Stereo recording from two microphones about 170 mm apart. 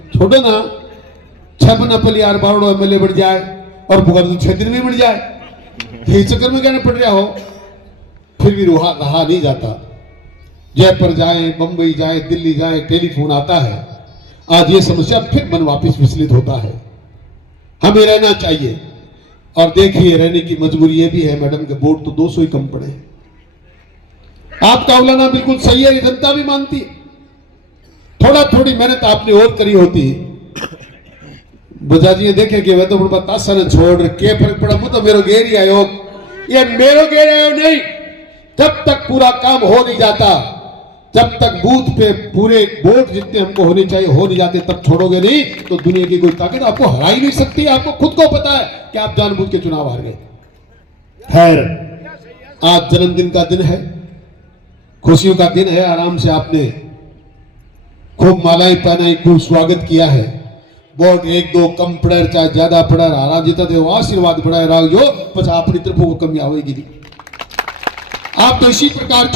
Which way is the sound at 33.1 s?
70° left (ahead or behind).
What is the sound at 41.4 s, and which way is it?
Speech, 40° left (ahead or behind).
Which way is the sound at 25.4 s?
65° left (ahead or behind).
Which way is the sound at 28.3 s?
60° left (ahead or behind).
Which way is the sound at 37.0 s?
30° left (ahead or behind).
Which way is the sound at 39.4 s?
35° left (ahead or behind).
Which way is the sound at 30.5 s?
50° right (ahead or behind).